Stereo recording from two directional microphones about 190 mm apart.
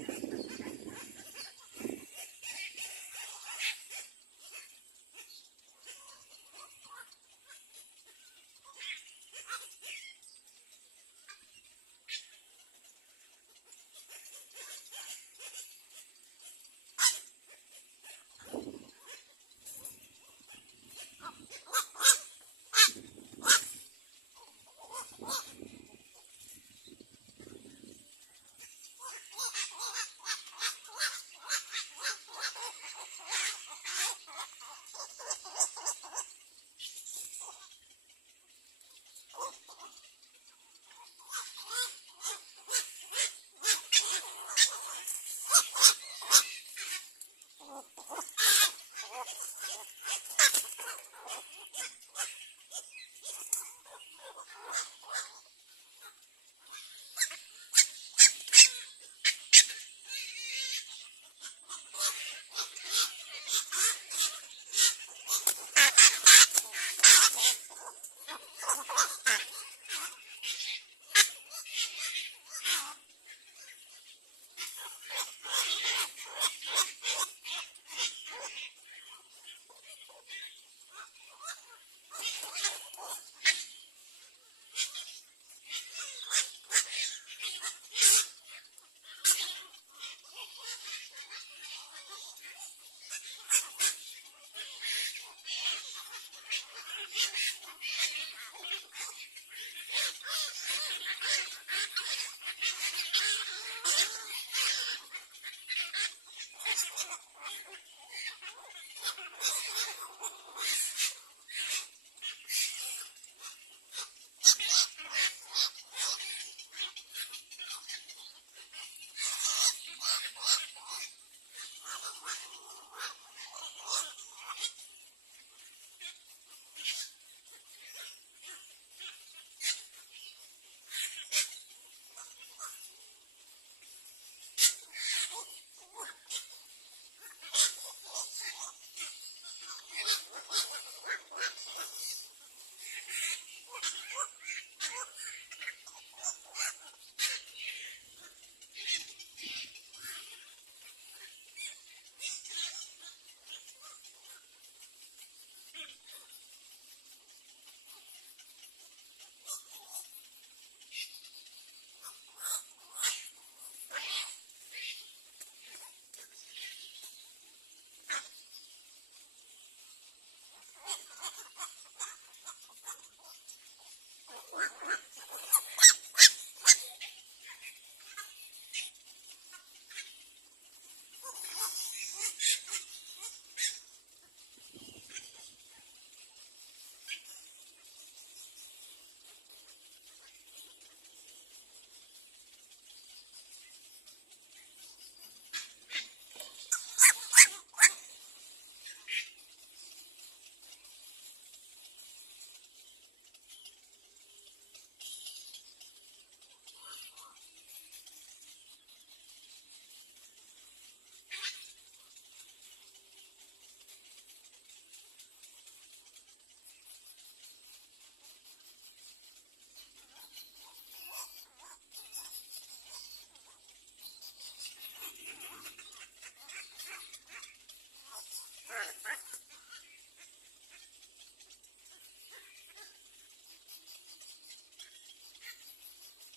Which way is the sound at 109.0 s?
25° right (ahead or behind).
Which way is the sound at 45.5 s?
15° right (ahead or behind).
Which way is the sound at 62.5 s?
30° right (ahead or behind).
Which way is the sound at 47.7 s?
10° right (ahead or behind).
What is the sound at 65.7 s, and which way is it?
Duck, 5° right (ahead or behind).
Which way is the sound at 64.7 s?
30° right (ahead or behind).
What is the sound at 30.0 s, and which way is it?
Bird, 5° right (ahead or behind).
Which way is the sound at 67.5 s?
5° right (ahead or behind).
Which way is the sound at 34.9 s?
10° right (ahead or behind).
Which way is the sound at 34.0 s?
15° right (ahead or behind).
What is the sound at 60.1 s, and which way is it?
Music, 10° right (ahead or behind).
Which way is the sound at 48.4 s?
5° left (ahead or behind).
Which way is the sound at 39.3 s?
30° right (ahead or behind).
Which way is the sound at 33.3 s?
Centre (ahead or behind).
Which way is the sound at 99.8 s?
20° right (ahead or behind).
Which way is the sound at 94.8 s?
15° right (ahead or behind).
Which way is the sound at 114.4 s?
20° right (ahead or behind).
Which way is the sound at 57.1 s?
5° right (ahead or behind).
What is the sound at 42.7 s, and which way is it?
Dog, 50° right (ahead or behind).